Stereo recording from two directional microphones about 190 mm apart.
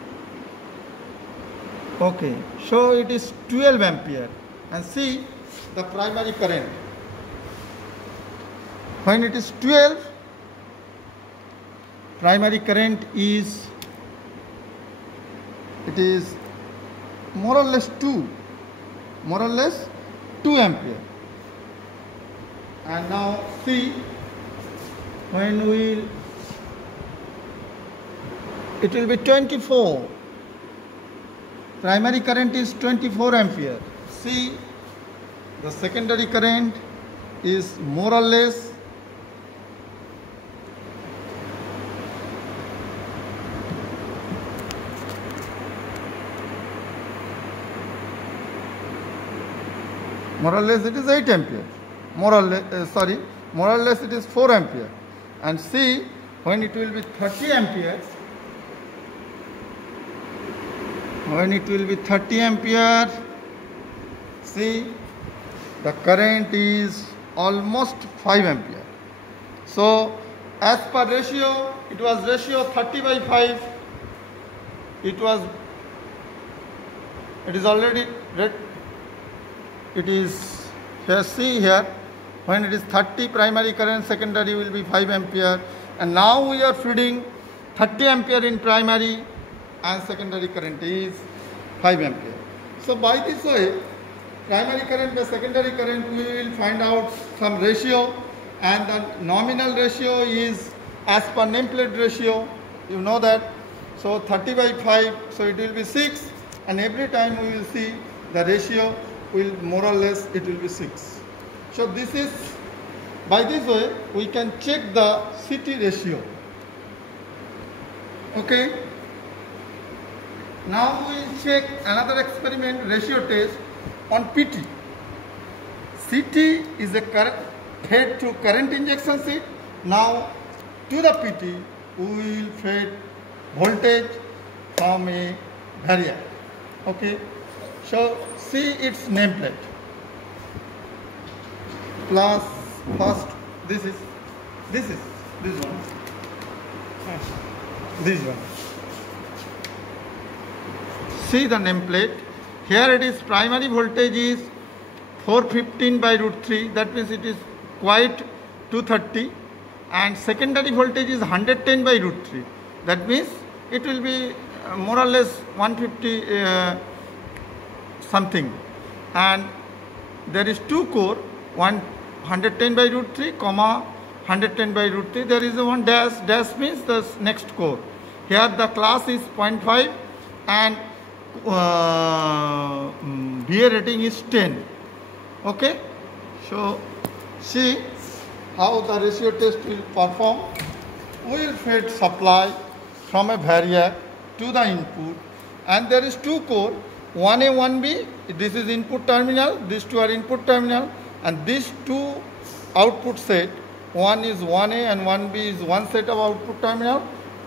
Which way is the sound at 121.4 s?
60° right (ahead or behind).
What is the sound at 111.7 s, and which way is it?
A woman's voice, 50° right (ahead or behind).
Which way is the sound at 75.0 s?
35° right (ahead or behind).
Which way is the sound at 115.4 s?
45° right (ahead or behind).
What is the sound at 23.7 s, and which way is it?
A man's voice, 35° right (ahead or behind).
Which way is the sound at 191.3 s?
50° right (ahead or behind).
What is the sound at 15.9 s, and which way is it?
Speech, 20° right (ahead or behind).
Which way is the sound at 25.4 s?
65° right (ahead or behind).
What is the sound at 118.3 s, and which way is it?
Speech, 55° right (ahead or behind).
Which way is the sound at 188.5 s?
25° right (ahead or behind).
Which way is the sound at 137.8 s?
55° right (ahead or behind).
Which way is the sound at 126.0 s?
65° right (ahead or behind).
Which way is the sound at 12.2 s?
45° right (ahead or behind).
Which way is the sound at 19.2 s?
20° right (ahead or behind).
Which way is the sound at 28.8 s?
60° right (ahead or behind).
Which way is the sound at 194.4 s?
40° right (ahead or behind).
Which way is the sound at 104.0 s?
35° right (ahead or behind).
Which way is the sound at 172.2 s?
10° right (ahead or behind).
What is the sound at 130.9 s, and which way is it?
A woman's voice, 55° right (ahead or behind).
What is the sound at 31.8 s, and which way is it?
A man's voice, 15° right (ahead or behind).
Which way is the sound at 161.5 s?
5° right (ahead or behind).